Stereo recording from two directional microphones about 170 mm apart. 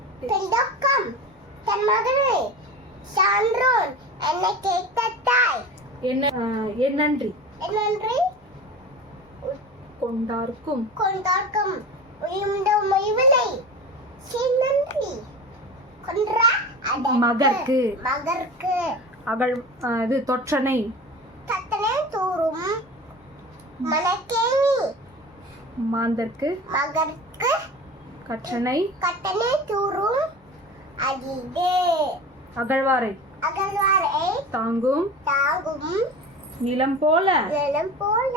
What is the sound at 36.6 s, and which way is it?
A woman's voice, 35° right (ahead or behind).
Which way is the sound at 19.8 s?
15° right (ahead or behind).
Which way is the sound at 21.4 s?
15° right (ahead or behind).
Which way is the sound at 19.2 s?
5° right (ahead or behind).